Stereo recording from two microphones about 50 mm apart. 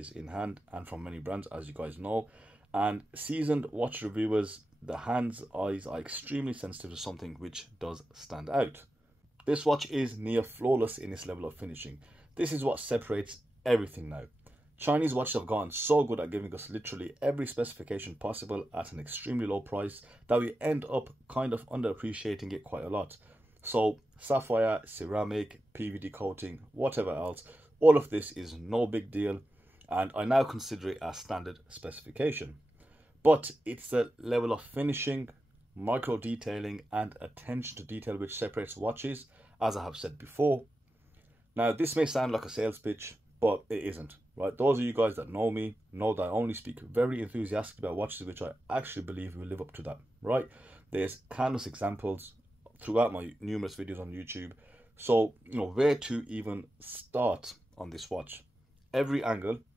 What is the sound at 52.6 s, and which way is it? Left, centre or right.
Speech, right.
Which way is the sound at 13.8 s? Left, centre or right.
Right.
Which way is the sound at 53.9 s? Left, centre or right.
Right.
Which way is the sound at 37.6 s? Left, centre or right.
Right.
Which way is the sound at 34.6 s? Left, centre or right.
Right.